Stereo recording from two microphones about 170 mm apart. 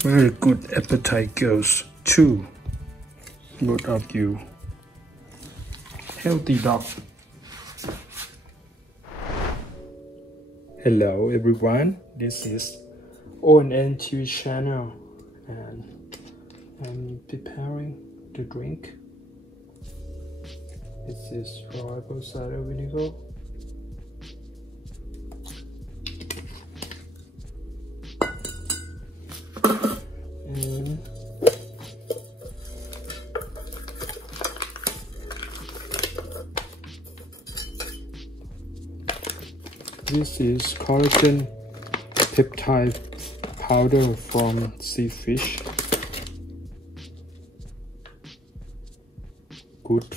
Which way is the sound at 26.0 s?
45° left (ahead or behind).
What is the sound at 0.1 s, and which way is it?
Speech, centre (ahead or behind).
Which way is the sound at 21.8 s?
40° left (ahead or behind).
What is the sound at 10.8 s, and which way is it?
Speech, 60° left (ahead or behind).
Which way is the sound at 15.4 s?
50° left (ahead or behind).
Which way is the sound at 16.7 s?
50° left (ahead or behind).